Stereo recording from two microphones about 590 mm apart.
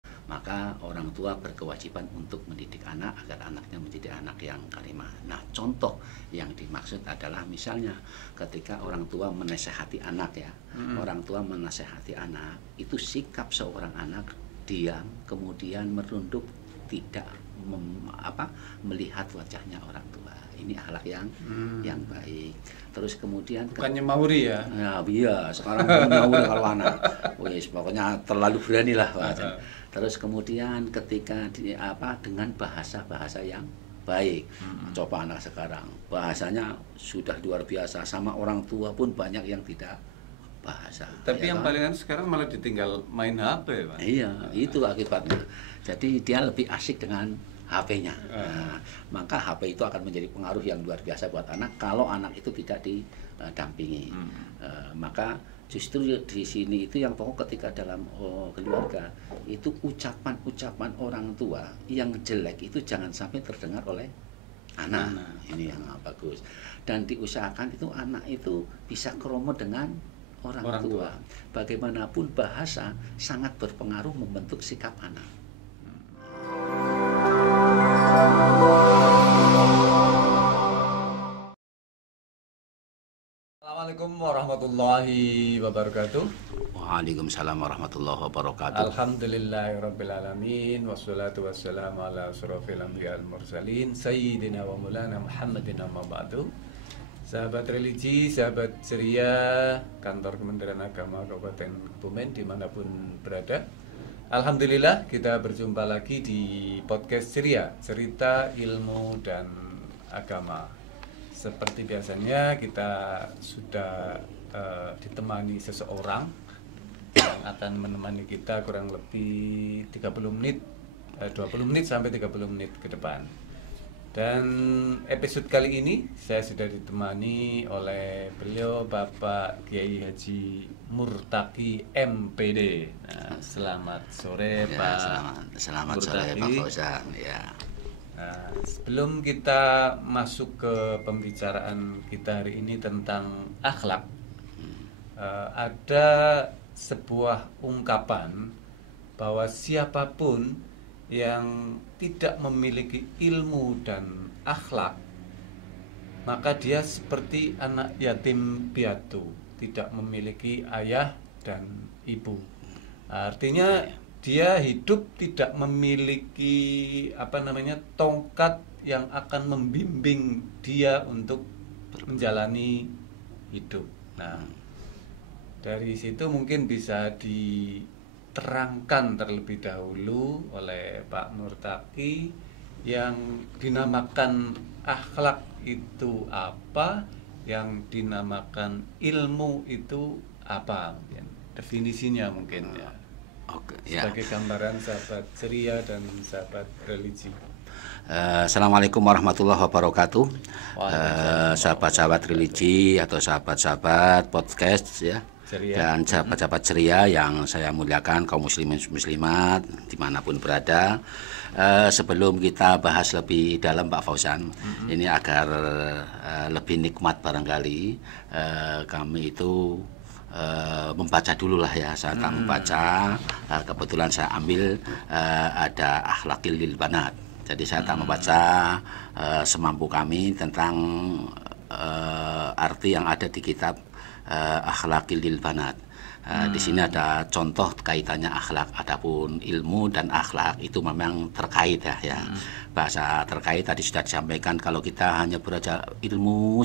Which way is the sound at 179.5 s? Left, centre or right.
Left.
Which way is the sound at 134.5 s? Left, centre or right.
Left.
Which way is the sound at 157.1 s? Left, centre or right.
Left.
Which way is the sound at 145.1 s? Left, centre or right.
Left.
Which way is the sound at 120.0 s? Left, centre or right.
Left.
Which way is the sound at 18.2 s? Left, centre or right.
Right.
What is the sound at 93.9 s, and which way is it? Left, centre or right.
Speech, left.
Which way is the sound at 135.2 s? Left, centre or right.
Right.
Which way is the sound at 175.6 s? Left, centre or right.
Left.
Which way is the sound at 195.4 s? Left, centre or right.
Left.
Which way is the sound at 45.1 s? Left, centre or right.
Right.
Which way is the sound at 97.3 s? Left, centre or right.
Left.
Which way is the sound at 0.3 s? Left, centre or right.
Right.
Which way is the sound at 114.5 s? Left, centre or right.
Left.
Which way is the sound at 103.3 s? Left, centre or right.
Left.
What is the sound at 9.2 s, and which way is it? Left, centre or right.
Speech, right.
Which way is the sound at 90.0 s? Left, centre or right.
Left.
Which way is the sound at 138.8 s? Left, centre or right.
Left.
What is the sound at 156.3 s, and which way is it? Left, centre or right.
Speech, left.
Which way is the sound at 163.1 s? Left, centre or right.
Left.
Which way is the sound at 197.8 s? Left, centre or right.
Right.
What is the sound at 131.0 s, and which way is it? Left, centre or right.
Speech, left.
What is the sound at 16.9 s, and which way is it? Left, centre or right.
Speech, right.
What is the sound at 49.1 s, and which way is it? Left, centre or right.
Speech, right.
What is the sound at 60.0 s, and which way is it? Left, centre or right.
Speech, right.